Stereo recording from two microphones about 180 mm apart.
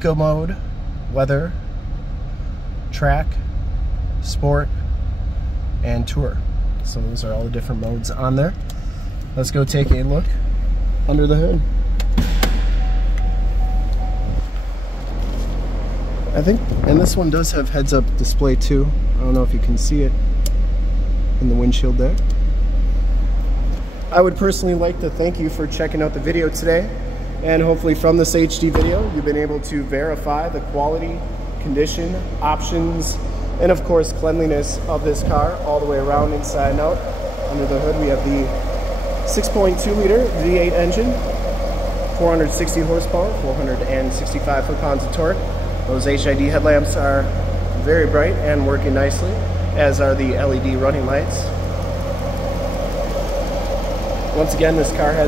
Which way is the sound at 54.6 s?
10° right (ahead or behind).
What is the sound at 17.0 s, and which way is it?
Speech, 50° left (ahead or behind).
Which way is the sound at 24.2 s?
35° right (ahead or behind).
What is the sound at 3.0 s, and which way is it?
Speech, centre (ahead or behind).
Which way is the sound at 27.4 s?
40° right (ahead or behind).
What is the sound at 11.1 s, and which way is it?
A man's voice, 60° right (ahead or behind).